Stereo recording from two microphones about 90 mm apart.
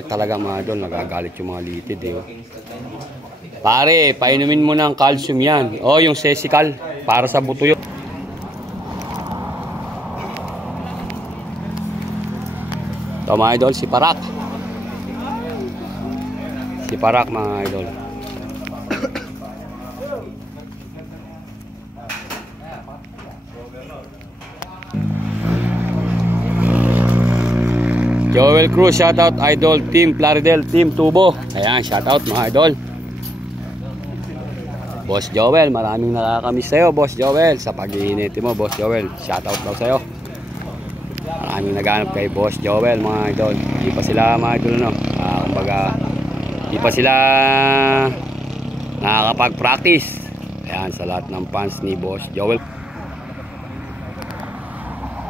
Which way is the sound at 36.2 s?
15° right (ahead or behind).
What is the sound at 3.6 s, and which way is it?
A man's voice, 40° right (ahead or behind).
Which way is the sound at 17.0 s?
20° right (ahead or behind).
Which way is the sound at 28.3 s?
40° right (ahead or behind).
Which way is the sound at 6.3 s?
30° right (ahead or behind).